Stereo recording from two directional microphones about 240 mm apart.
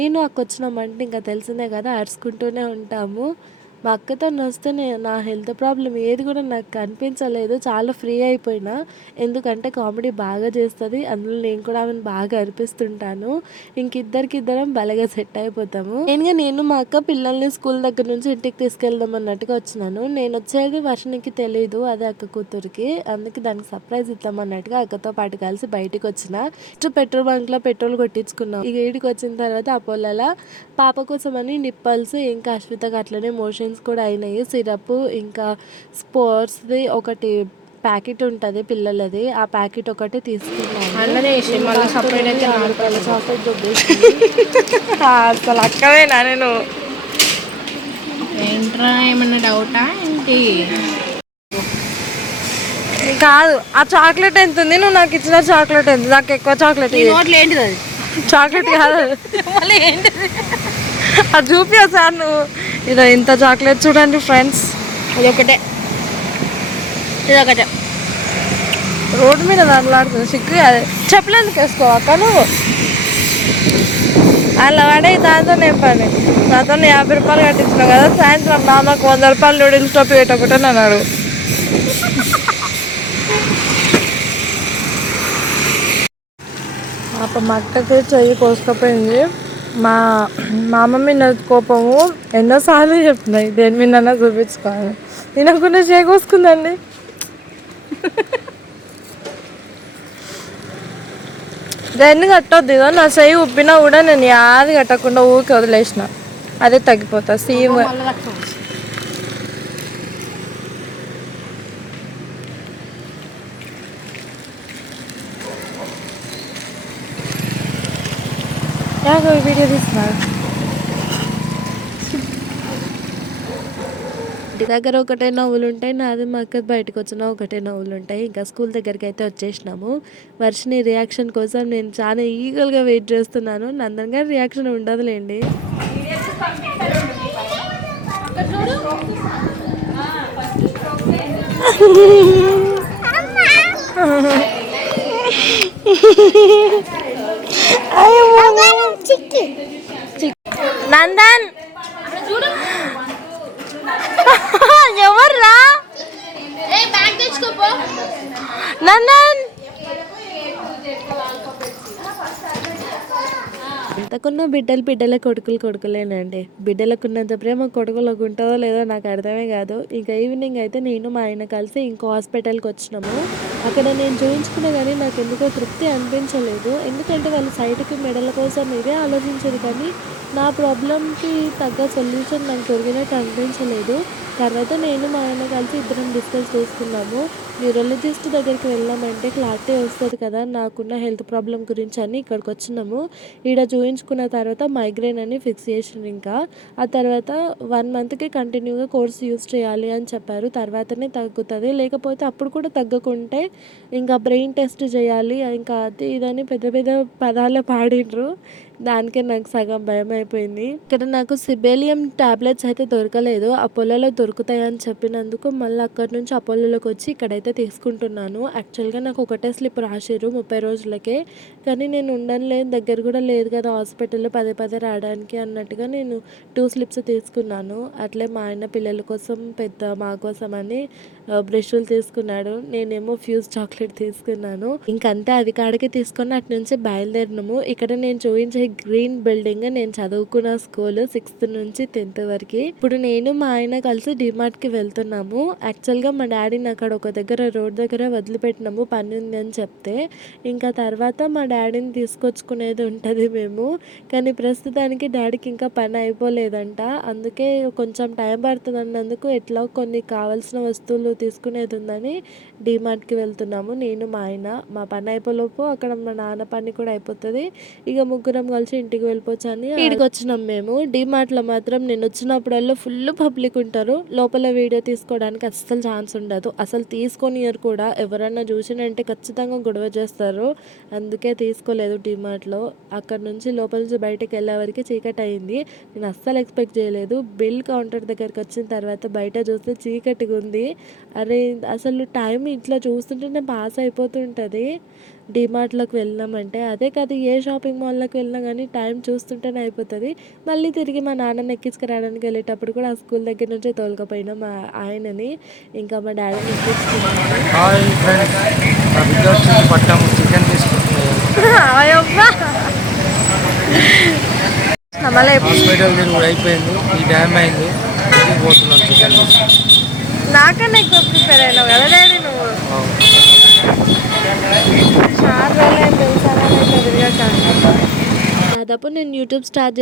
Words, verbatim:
నేను అక్క వచ్చినామంటే ఇంకా తెలిసిందే కదా, అరుచుకుంటూనే ఉంటాము. మా అక్కతో వస్తే నా హెల్త్ ప్రాబ్లం ఏది కూడా నాకు కనిపించలేదు. చాలా ఫ్రీ అయిపోయినా, ఎందుకంటే కామెడీ బాగా చేస్తుంది. అందులో నేను కూడా ఆమెను బాగా అరిపిస్తుంటాను. ఇంక ఇద్దరికిద్దరం బలగా సెట్ అయిపోతాము. నేనుగా నేను మా అక్క పిల్లల్ని స్కూల్ దగ్గర నుంచి ఇంటికి తీసుకెళ్దాం అన్నట్టుగా వచ్చినాను. నేను వచ్చేది వర్షనికి తెలీదు, అదే అక్క కూతురికి, అందుకే దానికి సర్ప్రైజ్ ఇద్దాం అన్నట్టుగా అక్కతో పాటు కలిసి బయటకు వచ్చిన. ఫస్ట్ పెట్రోల్ బంక్ లో పెట్రోల్ కొట్టించుకున్నాం. ఇక ఇంటికి వచ్చిన తర్వాత ఆ పొలాల పాప కోసం అని నిప్పల్స్, ఇంకా అశ్వితకు అట్లనే మోషన్ కూడా అయినాయి. సిరప్ ఇంకా స్పోర్ట్స్ది ఒకటి ప్యాకెట్ ఉంటుంది పిల్లలది, ఆ ప్యాకెట్ ఒకటి తీసుకున్నాను. చాక్లెట్ దొబ్బేసి అసలు అక్కవేనా నేను ఏంట్రా ఏమన్నా డౌటా ఏంటి? కాదు, ఆ చాక్లెట్ ఎంత ఉంది? నువ్వు నాకు ఇచ్చిన చాక్లెట్ ఎంత? నాకు ఎక్కువ చాక్లెట్ ఏంటిది? అది చాక్లెట్ కాదు, అది చూపియా సార్ నువ్వు. ఇదో ఇంత చాక్లెట్ చూడండి ఫ్రెండ్స్, ఇది ఒకటే ఇది ఒకటే రోడ్డు మీద దాంట్లాడుతుంది. సిగ్గు చెప్పులు ఎందుకు వేసుకోవాక నువ్వు? అలా వాడే దాంతో నేను పని నాతో యాభై రూపాయలు కట్టించినావు కదా, సాయంత్రం నా నాకు వంద రూపాయలు నూడిల్స్ టోపీ పెట్టకుంటే అన్నాడు. అప్పుడు మా అక్కకి చెయ్యి కోసుకపోయింది. మా మా మమ్మీ నా కోపము ఎన్నోసార్లు చెప్తున్నాయి, దేని మీద చూపించుకోవాలి. తినకుండా చేకూసుకుందండి. దాన్ని కట్టొద్దు, ఇదో నా చెయ్యి ఉప్పినా కూడా నేను యాది కట్టకుండా ఊరికి వదిలేసిన, అదే తగ్గిపోతా. సీమ్ వీడియో తీస్తున్నారు. ఇంటి దగ్గర ఒకటే నవ్వులు ఉంటాయి, నాది మా అక్క బయటకు వచ్చినా ఒకటే నవ్వులు ఉంటాయి. ఇంకా స్కూల్ దగ్గరికి అయితే వచ్చేసినాము. వర్షిని రియాక్షన్ కోసం నేను చాలా ఈగల్గా వెయిట్ చేస్తున్నాను. నందన్ గారి రియాక్షన్ ఉండదులేండి. నందన్ ఎవర్రా? నందన్ ఎంతకున్న బిడ్డలు బిడ్డలే, కొడుకులు కొడుకులేనండి. బిడ్డలకున్నంత ప్రేమ కొడుకులకు ఉంటుందో లేదో నాకు అర్థమే కాదు. ఇంకా ఈవినింగ్ అయితే నేను మా ఆయన కలిసి ఇంకో హాస్పిటల్కి వచ్చినాము. అక్కడ నేను చూపించుకున్నా కానీ నాకు ఎందుకో తృప్తి అనిపించలేదు. ఎందుకంటే వాళ్ళ సైట్కి మెడల కోసం ఇదే ఆలోచించేది, కానీ నా ప్రాబ్లమ్‌కి తగ్గ సొల్యూషన్ నాకు దొరికినట్టు అనిపించలేదు. తర్వాత నేను మా ఆయన కలిసి ఇద్దరం డిస్కస్ చేసుకున్నాము. న్యూరాలజిస్ట్ దగ్గరికి వెళ్ళామంటే క్లారిటీ వస్తది కదా! నాకున్న హెల్త్ ప్రాబ్లమ్ గురించి అని ఇక్కడికొచ్చినాము. ఈడ చూయించుకున్న తర్వాత మైగ్రేన్ అని ఫిక్స్ చేసిండ్రు ఇంకా. ఆ తర్వాత వన్ మంత్‌కి కంటిన్యూగా కోర్స్ యూజ్ చేయాలి అని చెప్పారు. తర్వాతనే తగ్గుతది. లేకపోతే అప్పుడు కూడా తగ్గకుంటే ఇంకా బ్రెయిన్ టెస్ట్ చేయాలి. ఇంకా అది ఇదని పెద్ద పెద్ద పదాలే పాడిండ్రు. దానికే నాకు సగం భయమైపోయింది. ఇక్కడ నాకు సిబేలియం టాబ్లెట్స్ అయితే దొరకలేదు. అపోలోలో దొరుకుతాయని చెప్పినందుకు మళ్ళీ అక్కడి నుంచి అపోలోలోకి వచ్చి ఇక్కడైతే తీసుకుంటున్నాను. యాక్చువల్‌గా నాకు ఒకటే స్లిప్ రాసిర్రు ముప్పై రోజులకే. కానీ నేను ఉండనులేదు, దగ్గర కూడా లేదు కదా హాస్పిటల్ పదే పదే రావడానికి అన్నట్టుగా నేను టూ స్లిప్స్ తీసుకున్నాను. అట్లే మా ఆయన పిల్లల కోసం పెద్ద మా కోసం అని బ్రష్లు తీసుకున్నాడు. నేనేమో ఫ్యూజ్ చాక్లెట్ తీసుకున్నాను. ఇంకంతే అవి కాడికి తీసుకొని అటు నుంచి బయలుదేరినాము. ఇక్కడ నేను చూపించే గ్రీన్ బిల్డింగ్ నేను చదువుకున్న స్కూల్ సిక్స్త్ నుంచి టెన్త్ వరకు. ఇప్పుడు నేను మా ఆయన కలిసి డిమార్ట్కి వెళ్తున్నాము. యాక్చువల్గా మా డాడీని అక్కడ ఒక దగ్గర రోడ్ దగ్గర వదిలిపెట్టినాము పని ఉంది అని చెప్తే. ఇంకా తర్వాత మా డాడీని తీసుకొచ్చుకునేది ఉంటుంది మేము. కానీ ప్రస్తుతానికి డాడీకి ఇంకా పని అయిపోలేదంట. అందుకే కొంచెం టైం పడుతుంది అన్నందుకు ఎట్లా కొన్ని కావాల్సిన వస్తువులు తీసుకునేది ఉందని డిమార్ట్కి వెళ్తున్నాము నేను మా ఆయన. మా పని అయిపోలోపు అక్కడ మా నాన్న పని కూడా అయిపోతుంది. ఇక ముగ్గురం కలిసి ఇంటికి వెళ్ళిపోవచ్చు అని ఇక్కడికి వచ్చినాం మేము. డిమార్ట్లో మాత్రం నేను వచ్చినప్పుడల్లా ఫుల్ పబ్లిక్ ఉంటారు. లోపల వీడియో తీసుకోవడానికి అస్సలు ఛాన్స్ ఉండదు. అసలు తీసుకొనియరు కూడా. ఎవరన్నా చూసినంటే ఖచ్చితంగా గొడవ చేస్తారు. అందుకే తీసుకోలేదు డిమార్ట్లో. అక్కడ నుంచి లోపల నుంచి బయటకు వెళ్ళే వరకు చీకటి అయింది. నేను అస్సలు ఎక్స్పెక్ట్ చేయలేదు. బిల్ కౌంటర్ దగ్గరికి వచ్చిన తర్వాత బయట చూస్తే చీకటిగా ఉంది. అరే అసలు టైం ఇట్లా చూస్తుంటేనే పాస్ అయిపోతుంటుంది డిమార్ట్లోకి వెళ్ళినామంటే. అదే కాదు ఏ షాపింగ్ మాల్లోకి వెళ్ళినా కానీ టైం చూస్తుంటేనే అయిపోతుంది. మళ్ళీ తిరిగి మా నాన్నని ఎక్కించుకురావడానికి వెళ్ళేటప్పుడు కూడా ఆ స్కూల్ దగ్గర నుంచి తోలుకపోయినా మా ఆయనని. ఇంకా మా డాడీని ఎక్కించుకున్నాను. నాకన్నా ఎక్కువ ప్రిపేర్ అయినావు కదా డాడీ నువ్వు. చాలా రోజులు తెలుసా తిరిగాక. దాదాపు నేను యూట్యూబ్ స్టార్ట్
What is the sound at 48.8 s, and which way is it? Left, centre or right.
Speech, centre.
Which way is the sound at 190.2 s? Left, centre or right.
Right.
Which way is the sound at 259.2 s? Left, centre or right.
Right.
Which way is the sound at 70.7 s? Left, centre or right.
Centre.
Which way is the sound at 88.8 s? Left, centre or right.
Centre.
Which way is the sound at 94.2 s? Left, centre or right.
Centre.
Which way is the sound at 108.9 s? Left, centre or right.
Right.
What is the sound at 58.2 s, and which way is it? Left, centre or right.
Speech, centre.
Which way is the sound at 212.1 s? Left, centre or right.
Right.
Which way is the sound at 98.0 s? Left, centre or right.
Centre.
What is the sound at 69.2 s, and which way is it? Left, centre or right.
Speech, centre.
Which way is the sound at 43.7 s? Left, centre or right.
Centre.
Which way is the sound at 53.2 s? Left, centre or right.
Centre.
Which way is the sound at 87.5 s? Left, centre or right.
Centre.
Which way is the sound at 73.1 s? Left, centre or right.
Left.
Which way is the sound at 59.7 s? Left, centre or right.
Left.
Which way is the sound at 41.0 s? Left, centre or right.
Centre.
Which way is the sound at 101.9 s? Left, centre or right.
Centre.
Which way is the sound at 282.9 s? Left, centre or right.
Right.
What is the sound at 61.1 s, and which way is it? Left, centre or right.
Speech, centre.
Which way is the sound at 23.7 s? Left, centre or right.
Right.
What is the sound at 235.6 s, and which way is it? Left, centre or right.
A woman's voice, right.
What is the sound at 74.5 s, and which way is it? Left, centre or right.
Speech, centre.